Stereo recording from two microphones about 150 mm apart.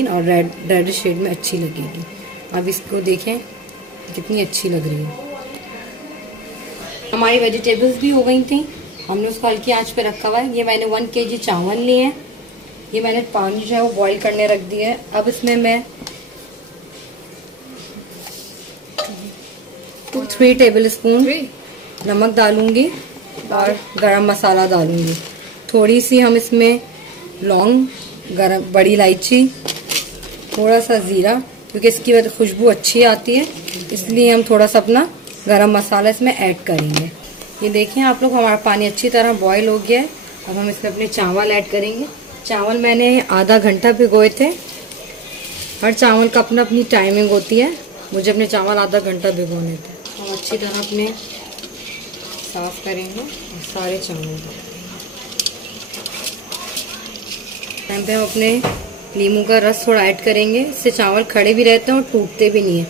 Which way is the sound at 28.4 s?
85° right.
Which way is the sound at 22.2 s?
90° right.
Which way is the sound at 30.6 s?
80° right.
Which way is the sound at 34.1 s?
75° right (ahead or behind).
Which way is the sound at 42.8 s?
90° right.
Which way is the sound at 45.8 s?
90° right.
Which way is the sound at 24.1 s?
90° right.